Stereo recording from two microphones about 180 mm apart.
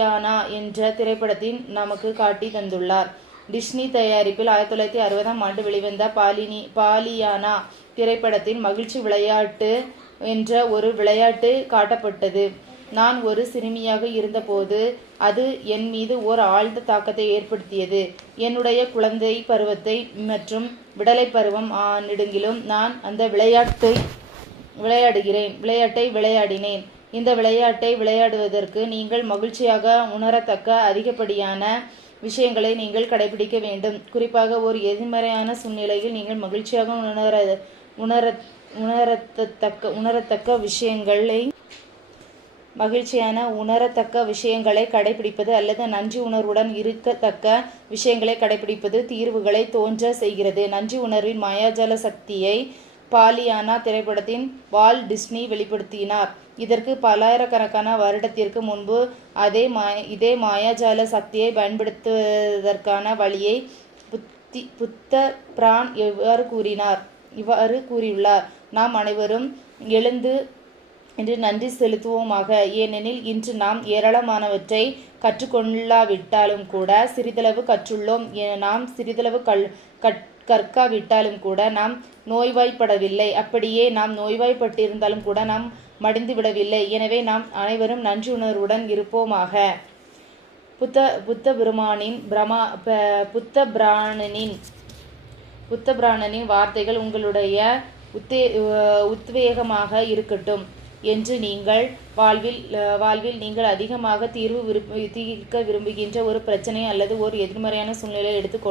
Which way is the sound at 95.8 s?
35° right (ahead or behind).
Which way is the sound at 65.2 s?
35° right (ahead or behind).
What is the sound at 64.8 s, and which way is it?
Speech, 35° right (ahead or behind).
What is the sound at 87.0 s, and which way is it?
A woman's voice, 35° right (ahead or behind).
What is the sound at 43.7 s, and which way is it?
Speech, 35° right (ahead or behind).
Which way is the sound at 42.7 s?
35° right (ahead or behind).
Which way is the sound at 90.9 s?
35° right (ahead or behind).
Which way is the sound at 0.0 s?
35° right (ahead or behind).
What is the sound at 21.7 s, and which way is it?
Speech, 35° right (ahead or behind).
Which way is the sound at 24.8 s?
35° right (ahead or behind).